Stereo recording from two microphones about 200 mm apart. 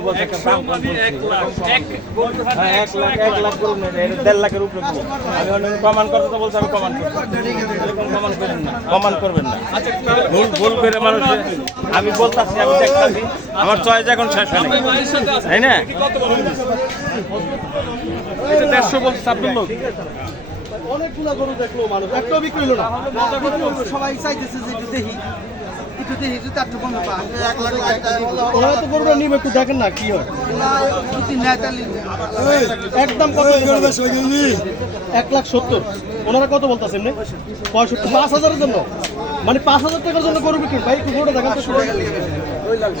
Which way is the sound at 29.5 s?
35° left (ahead or behind).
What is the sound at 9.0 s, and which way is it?
A man's voice, 20° left (ahead or behind).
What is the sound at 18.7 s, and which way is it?
A man's voice, 10° right (ahead or behind).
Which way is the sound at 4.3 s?
15° right (ahead or behind).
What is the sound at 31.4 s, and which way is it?
Speech, centre (ahead or behind).